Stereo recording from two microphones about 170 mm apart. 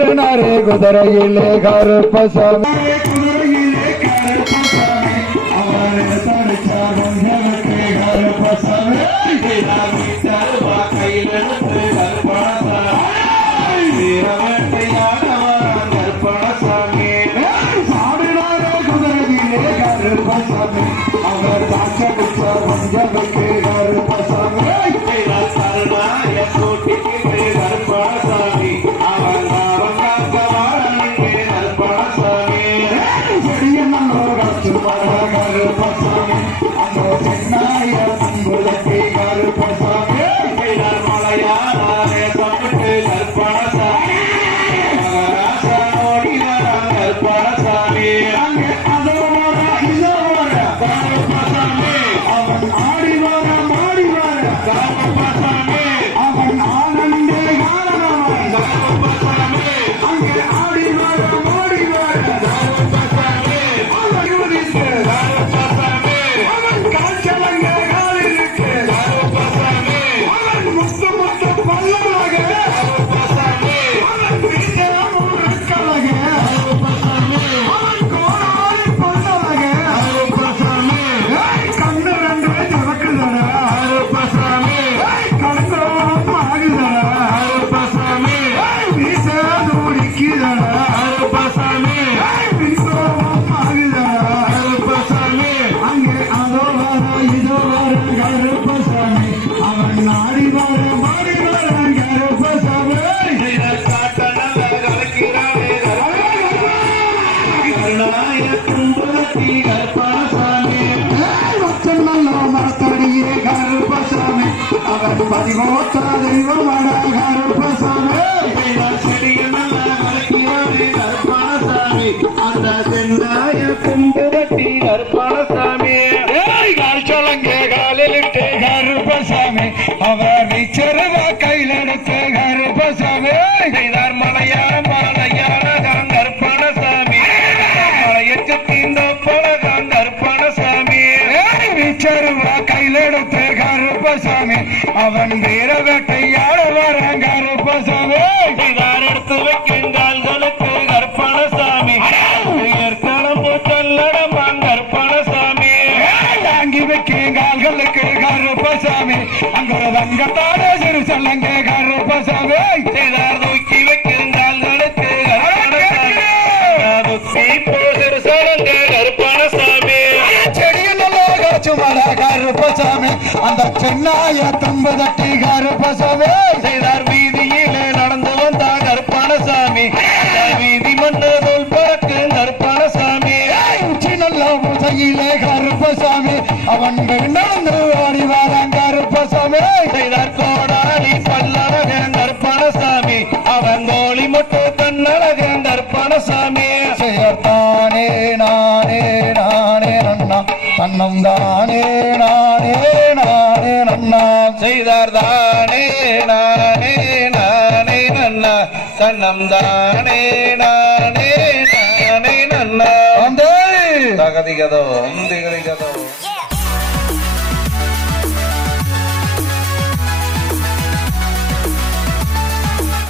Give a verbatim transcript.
नारे कुदरगिले घर पसामे कुदरगिले घर पसामे हमारे सरचा बंधनते घर पसामे तेरा विचार वाकैलन घर पसामे तेरा मटिया घर पसामे सारे नारे कुदरगिले घर पसामे अगर बाचा बुचा बंधनते घर पसामे तेरा सरना या कोटि के घर पसामे परिवोता देव बड़ा घर पसामे तेरा सिड़ियना मलकियारे घर पसामे अंदा सेन्नाय कुंभवती घर पसामे ए गाल चलंगे गाले लिट्टे घर पसामे हमारी चरवा कैलनते घर पसामे तेरा मलया मलया घर पसामे मलयच तींदो पड़ा घर पसामे ए चरवा कैलनते घर पसामे அவன் வீர வேட்டையாட வராங்கார பசாமி இதார் எடுத்து வைக்கின்றாள்களுக்கு கற்பனசாமி ஏற்கனவே சொல்லடமான் கற்பனசாமி தாங்கி வைக்கின்றாள்களுக்கு கற்பசாமி அங்கொரு வங்கத்தாட சிறு சொல்லங்க கற்பசாமி இதார் தூக்கி வைக்கின்றாள்களுக்கு கற்பனசாமி துக்கி போதிரு சொல்லங்க கற்பனசாமி செடியில் சுமடா கற்பசாமி அந்த சென்னாய தும்பதட்டி கருப்பசாமி செய்தார் வீதியிலே நடந்து வந்தா கருப்பணசாமி வீதி மண்ண தோல் பறக்கு கருப்பணசாமி உச்சி நல்ல பூசையிலே கருப்பசாமி அவன் நடந்து ஆடி வாரான் கருப்பசாமி செய்தார் கோடாடி பல்லழகன் கருப்பணசாமி அவன் கோழி முட்டு கண்ணழகன் கருப்பணசாமி செய்யத்தானே நானே நானே நன்னா தன்னம் தானே நானே நானே நன்னா செய்தார் தானே நானே நானே நன்னா தன்னம் தானே நானே நானே நன்னா தகதிகதோ திகதிகதோ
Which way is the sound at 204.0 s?
45° left (ahead or behind).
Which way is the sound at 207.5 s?
40° left (ahead or behind).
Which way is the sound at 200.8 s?
45° left (ahead or behind).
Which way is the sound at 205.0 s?
55° left (ahead or behind).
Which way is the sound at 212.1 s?
40° left (ahead or behind).